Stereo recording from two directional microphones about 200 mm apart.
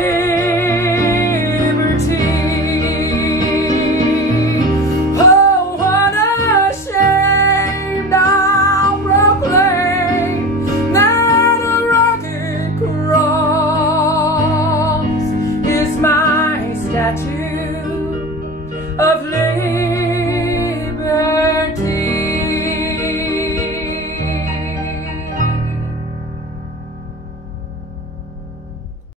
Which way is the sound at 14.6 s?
15° left (ahead or behind).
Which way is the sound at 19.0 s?
15° left (ahead or behind).